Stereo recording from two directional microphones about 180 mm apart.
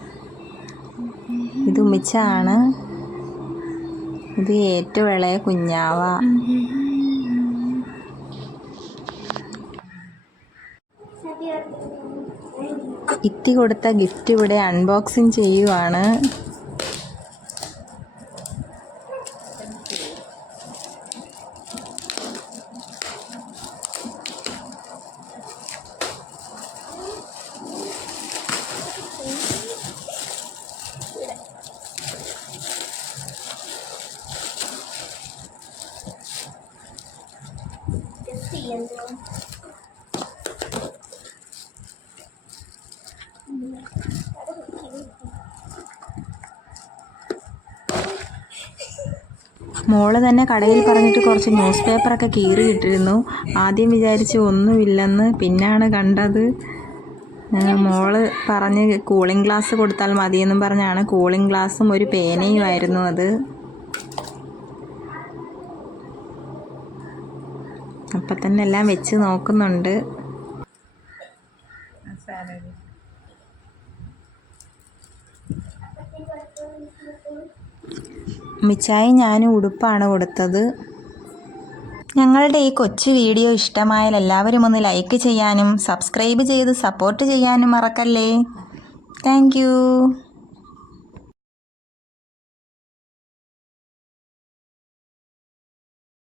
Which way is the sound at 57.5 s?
20° left (ahead or behind).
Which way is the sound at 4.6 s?
25° left (ahead or behind).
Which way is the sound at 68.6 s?
15° left (ahead or behind).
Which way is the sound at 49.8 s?
20° left (ahead or behind).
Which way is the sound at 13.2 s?
25° left (ahead or behind).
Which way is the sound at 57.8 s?
15° left (ahead or behind).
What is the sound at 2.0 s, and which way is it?
Speech, 25° left (ahead or behind).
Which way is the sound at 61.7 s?
10° left (ahead or behind).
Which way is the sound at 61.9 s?
20° left (ahead or behind).